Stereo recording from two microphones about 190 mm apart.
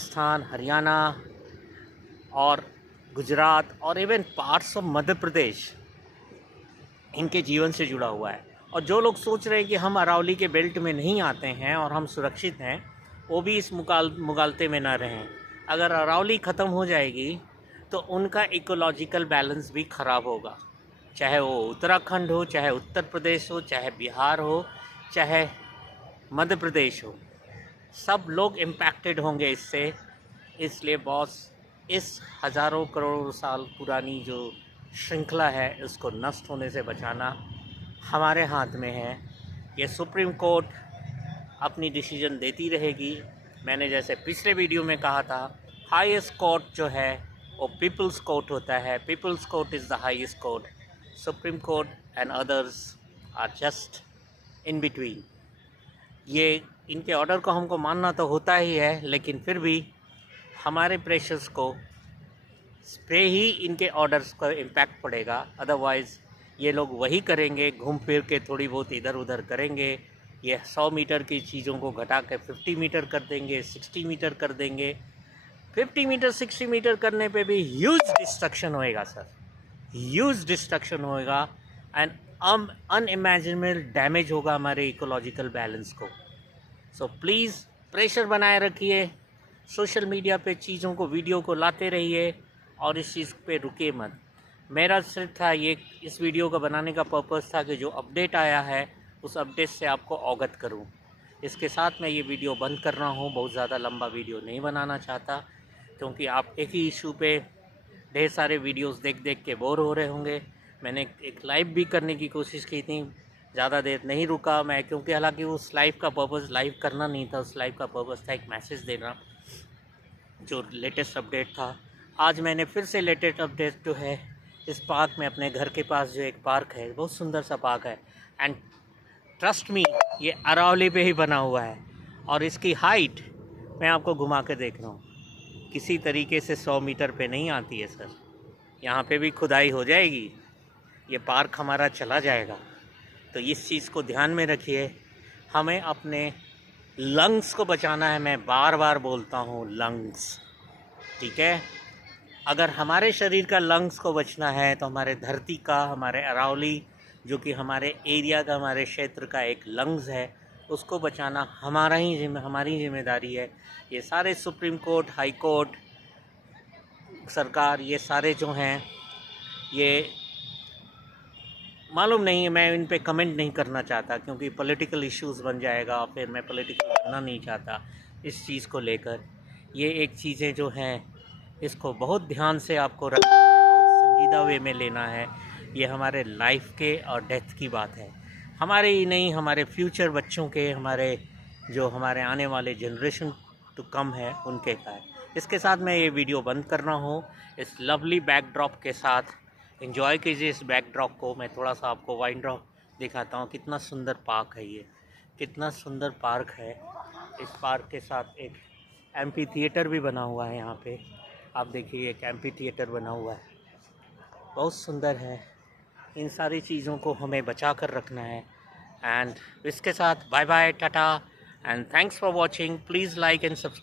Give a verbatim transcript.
राजस्थान, हरियाणा और गुजरात और even parts of Madhya Pradesh इनके जीवन से जुड़ा हुआ है। और जो लोग सोच रहे हैं कि हम अरावली के बेल्ट में नहीं आते हैं और हम सुरक्षित हैं, वो भी इस मुकाल मुगालते में ना रहें। अगर अरावली ख़त्म हो जाएगी तो उनका इकोलॉजिकल बैलेंस भी ख़राब होगा, चाहे वो उत्तराखंड हो, चाहे उत्तर प्रदेश हो, चाहे बिहार हो, चाहे मध्य प्रदेश हो, सब लोग इम्पैक्टेड होंगे इससे। इसलिए बॉस, इस हज़ारों करोड़ों साल पुरानी जो श्रृंखला है उसको नष्ट होने से बचाना हमारे हाथ में है। ये सुप्रीम कोर्ट अपनी डिसीजन देती रहेगी। मैंने जैसे पिछले वीडियो में कहा था, हाईएस्ट कोर्ट जो है वो पीपल्स कोर्ट होता है। Peoples court is the highest court. Supreme court and others are just in between. ये इनके ऑर्डर को हमको मानना तो होता ही है, लेकिन फिर भी हमारे प्रेशर्स को पे ही इनके ऑर्डर्स का इम्पैक्ट पड़ेगा। अदरवाइज़ ये लोग वही करेंगे, घूम फिर के थोड़ी बहुत इधर उधर करेंगे। ये सौ मीटर की चीज़ों को घटा के पचास मीटर कर देंगे, साठ मीटर कर देंगे। पचास मीटर साठ मीटर करने पे भी ह्यूज डिस्ट्रक्शन होएगा सर, ह्यूज डिस्ट्रक्शन होएगा एंड अनइमेजिनेबल डैमेज होगा हमारे इकोलॉजिकल बैलेंस को। सो प्लीज़ प्रेशर बनाए रखिए, सोशल मीडिया पे चीज़ों को, वीडियो को लाते रहिए और इस चीज़ पे रुके मत। मेरा सिर्फ था ये, इस वीडियो का बनाने का पर्पस था कि जो अपडेट आया है उस अपडेट से आपको अवगत करूं। इसके साथ मैं ये वीडियो बंद कर रहा हूं। बहुत ज़्यादा लंबा वीडियो नहीं बनाना चाहता, क्योंकि आप एक ही इशू पे ढेर सारे वीडियोस देख देख के बोर हो रहे होंगे। मैंने एक लाइव भी करने की कोशिश की थी, ज़्यादा देर नहीं रुका मैं, क्योंकि हालांकि उस लाइव का पर्पस लाइव करना नहीं था, उस लाइव का पर्पस था एक मैसेज देना जो लेटेस्ट अपडेट था। आज मैंने फिर से लेटेस्ट अपडेट जो है, इस पार्क में, अपने घर के पास जो एक पार्क है, बहुत सुंदर सा पार्क है एंड ट्रस्ट मी, ये अरावली पे ही बना हुआ है और इसकी हाइट मैं आपको घुमा के देख रहा हूँ, किसी तरीके से सौ मीटर पे नहीं आती है सर। यहाँ पे भी खुदाई हो जाएगी, ये पार्क हमारा चला जाएगा। तो इस चीज़ को ध्यान में रखिए। हमें अपने लंग्स को बचाना है, मैं बार बार बोलता हूँ लंग्स, ठीक है। अगर हमारे शरीर का लंग्स को बचना है तो हमारे धरती का, हमारे अरावली जो कि हमारे एरिया का, हमारे क्षेत्र का एक लंग्स है, उसको बचाना हमारा ही जिम्मे हमारी जिम्मेदारी है। ये सारे सुप्रीम कोर्ट, हाई कोर्ट, सरकार, ये सारे जो हैं, ये मालूम नहीं है, मैं इन पे कमेंट नहीं करना चाहता क्योंकि पॉलिटिकल इश्यूज़ बन जाएगा, फिर मैं पॉलिटिकल बनना नहीं चाहता इस चीज़ को लेकर। ये एक चीज़ें जो हैं इसको बहुत ध्यान से आपको रखना है, बहुत संजीदा वे में लेना है। ये हमारे लाइफ के और डेथ की बात है, हमारे ही नहीं, हमारे फ्यूचर बच्चों के, हमारे जो हमारे आने वाले जनरेशन टू कम है उनके का है। इसके साथ मैं ये वीडियो बंद कर रहा हूँ इस लवली बैकड्रॉप के साथ। एंजॉय कीजिए इस बैकड्रॉप को। मैं थोड़ा सा आपको वाइंड ड्रॉप दिखाता हूँ। कितना सुंदर पार्क है ये, कितना सुंदर पार्क है। इस पार्क के साथ एक एम्पी थिएटर भी बना हुआ है। यहाँ पे आप देखिए एक एम्पी थिएटर बना हुआ है, बहुत सुंदर है। इन सारी चीज़ों को हमें बचा कर रखना है। एंड इसके साथ bye bye, Tata and thanks for watching. Please like and subscribe.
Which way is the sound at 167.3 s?
15° right (ahead or behind).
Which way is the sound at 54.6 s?
15° right (ahead or behind).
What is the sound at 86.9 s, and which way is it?
A man's voice, 15° right (ahead or behind).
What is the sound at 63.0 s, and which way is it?
Speech, 15° right (ahead or behind).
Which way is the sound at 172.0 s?
10° right (ahead or behind).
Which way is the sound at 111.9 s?
10° right (ahead or behind).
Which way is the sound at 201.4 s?
Centre (ahead or behind).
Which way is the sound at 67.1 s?
10° right (ahead or behind).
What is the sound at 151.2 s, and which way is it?
Speech, 10° right (ahead or behind).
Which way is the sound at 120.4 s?
10° right (ahead or behind).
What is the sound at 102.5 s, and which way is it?
Speech, centre (ahead or behind).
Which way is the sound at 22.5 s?
10° right (ahead or behind).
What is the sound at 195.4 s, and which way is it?
A man's voice, 15° right (ahead or behind).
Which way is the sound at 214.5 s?
20° left (ahead or behind).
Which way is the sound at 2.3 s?
10° right (ahead or behind).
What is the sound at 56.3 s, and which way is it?
Speech, 10° right (ahead or behind).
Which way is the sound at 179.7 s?
5° right (ahead or behind).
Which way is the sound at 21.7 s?
10° right (ahead or behind).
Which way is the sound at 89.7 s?
15° right (ahead or behind).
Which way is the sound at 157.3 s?
15° right (ahead or behind).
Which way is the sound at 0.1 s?
15° right (ahead or behind).